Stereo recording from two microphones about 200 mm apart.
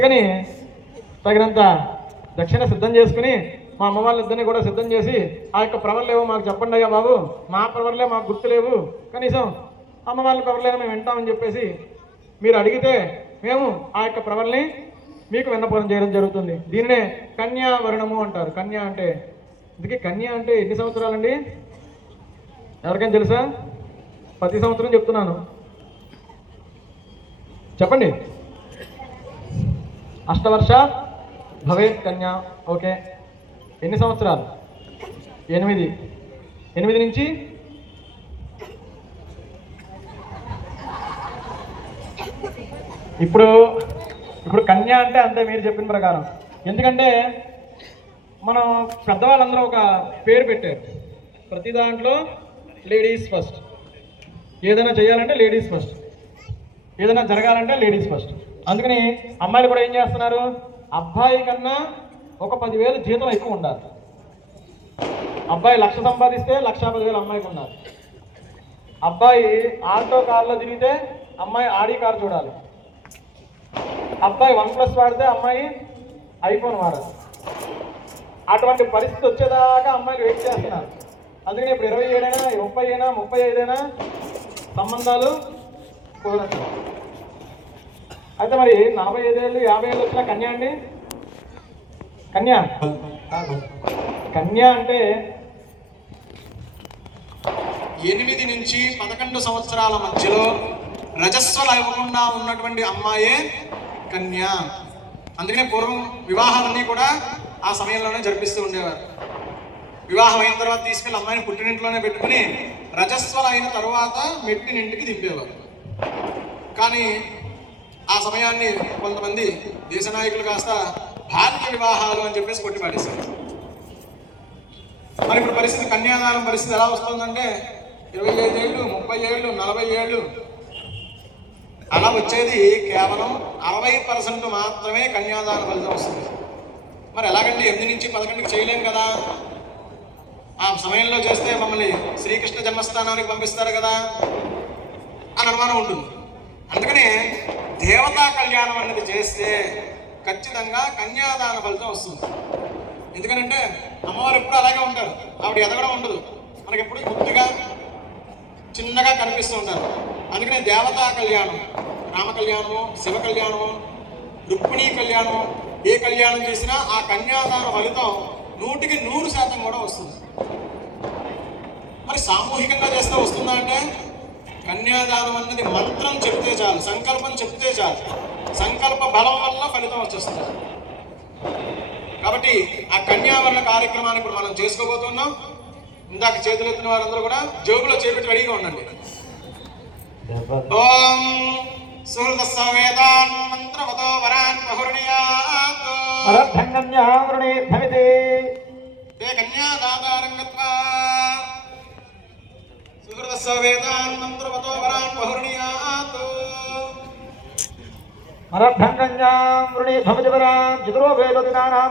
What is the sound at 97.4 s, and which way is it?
Slam, 25° left (ahead or behind).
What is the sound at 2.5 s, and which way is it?
A man's voice, 10° left (ahead or behind).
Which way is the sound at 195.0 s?
5° left (ahead or behind).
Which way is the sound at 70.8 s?
25° left (ahead or behind).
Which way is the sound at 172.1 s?
25° left (ahead or behind).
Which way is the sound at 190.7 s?
25° left (ahead or behind).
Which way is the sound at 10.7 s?
15° left (ahead or behind).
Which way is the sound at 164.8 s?
25° left (ahead or behind).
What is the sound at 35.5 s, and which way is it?
Speech, 25° left (ahead or behind).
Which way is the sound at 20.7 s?
10° left (ahead or behind).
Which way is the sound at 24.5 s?
25° left (ahead or behind).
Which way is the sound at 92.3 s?
20° left (ahead or behind).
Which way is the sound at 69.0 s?
25° left (ahead or behind).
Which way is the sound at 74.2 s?
25° left (ahead or behind).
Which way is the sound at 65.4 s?
25° left (ahead or behind).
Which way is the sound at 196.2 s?
25° left (ahead or behind).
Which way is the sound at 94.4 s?
20° left (ahead or behind).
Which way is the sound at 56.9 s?
50° right (ahead or behind).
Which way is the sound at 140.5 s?
25° left (ahead or behind).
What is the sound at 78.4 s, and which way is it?
A man's voice, 20° left (ahead or behind).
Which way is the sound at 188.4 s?
20° left (ahead or behind).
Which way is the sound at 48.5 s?
50° right (ahead or behind).